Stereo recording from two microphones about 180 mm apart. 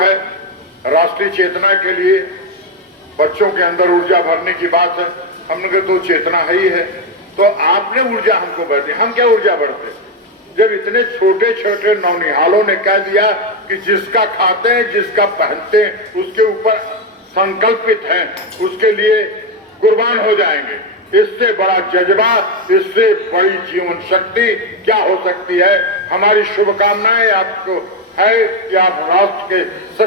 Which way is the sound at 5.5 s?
50° right (ahead or behind).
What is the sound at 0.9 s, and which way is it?
A man's voice, 55° right (ahead or behind).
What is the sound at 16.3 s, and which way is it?
Speech, 50° right (ahead or behind).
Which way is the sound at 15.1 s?
60° right (ahead or behind).